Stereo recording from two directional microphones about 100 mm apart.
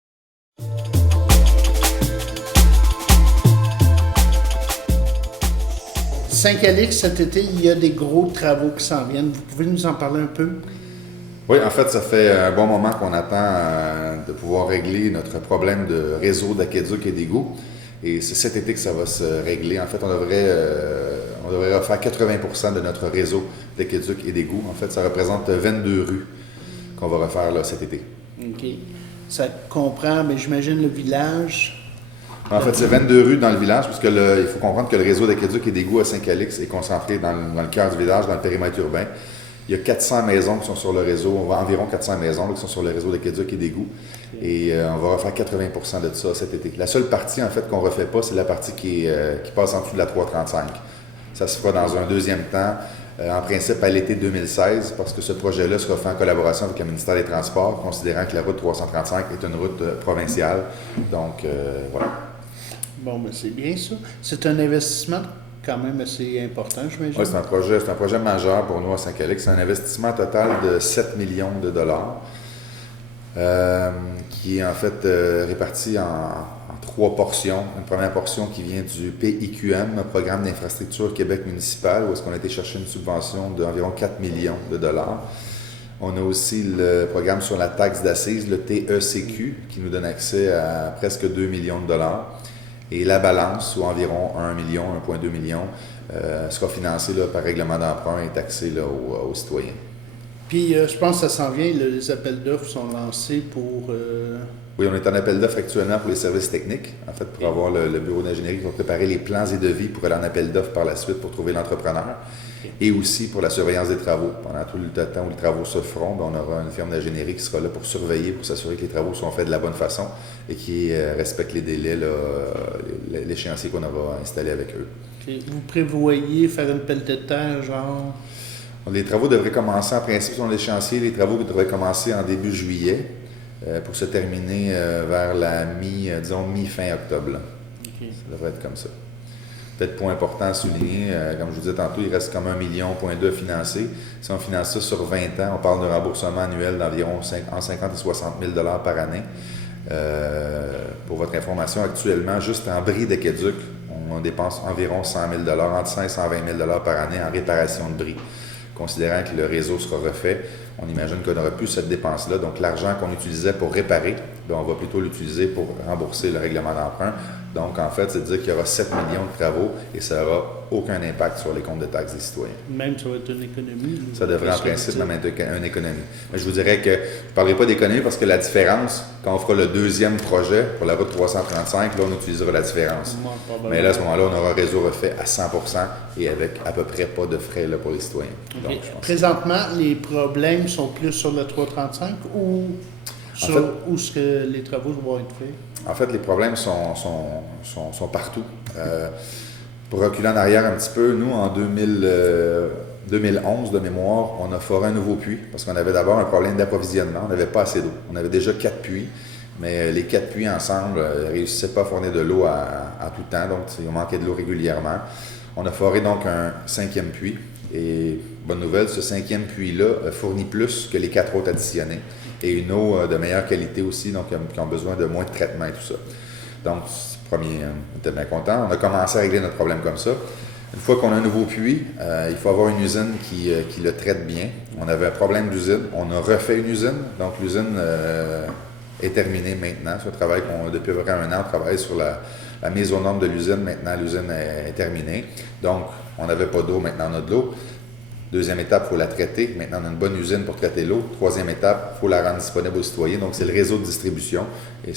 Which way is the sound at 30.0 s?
45° right (ahead or behind).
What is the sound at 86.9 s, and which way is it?
Speech, 45° left (ahead or behind).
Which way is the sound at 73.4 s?
45° left (ahead or behind).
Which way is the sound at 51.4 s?
45° left (ahead or behind).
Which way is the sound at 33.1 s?
45° left (ahead or behind).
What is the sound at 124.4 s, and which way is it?
Speech, 40° left (ahead or behind).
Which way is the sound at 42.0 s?
45° left (ahead or behind).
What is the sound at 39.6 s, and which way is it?
A man's voice, 45° left (ahead or behind).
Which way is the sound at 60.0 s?
45° left (ahead or behind).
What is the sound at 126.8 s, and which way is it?
A man's voice, 45° right (ahead or behind).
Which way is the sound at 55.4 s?
45° left (ahead or behind).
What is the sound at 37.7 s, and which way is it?
A man's voice, 45° left (ahead or behind).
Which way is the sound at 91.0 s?
45° left (ahead or behind).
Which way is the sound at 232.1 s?
45° left (ahead or behind).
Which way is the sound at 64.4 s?
45° right (ahead or behind).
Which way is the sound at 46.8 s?
45° left (ahead or behind).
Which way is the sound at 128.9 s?
40° left (ahead or behind).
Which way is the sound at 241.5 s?
45° left (ahead or behind).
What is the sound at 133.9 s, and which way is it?
Speech, 45° left (ahead or behind).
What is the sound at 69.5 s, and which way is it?
Speech, 45° left (ahead or behind).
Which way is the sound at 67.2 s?
45° left (ahead or behind).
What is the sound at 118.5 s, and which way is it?
Speech, 40° left (ahead or behind).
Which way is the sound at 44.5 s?
45° left (ahead or behind).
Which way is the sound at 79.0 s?
45° left (ahead or behind).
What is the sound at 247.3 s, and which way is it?
Speech, 45° left (ahead or behind).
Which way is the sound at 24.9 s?
45° left (ahead or behind).